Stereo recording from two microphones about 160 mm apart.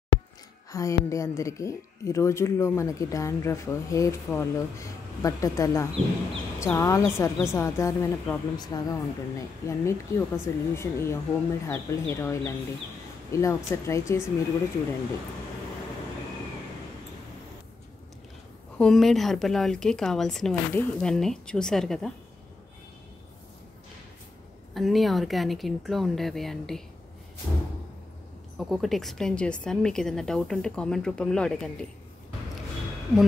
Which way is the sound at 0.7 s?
20° left (ahead or behind).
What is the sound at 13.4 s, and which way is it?
A woman's voice, 20° left (ahead or behind).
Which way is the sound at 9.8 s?
15° left (ahead or behind).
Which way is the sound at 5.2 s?
20° left (ahead or behind).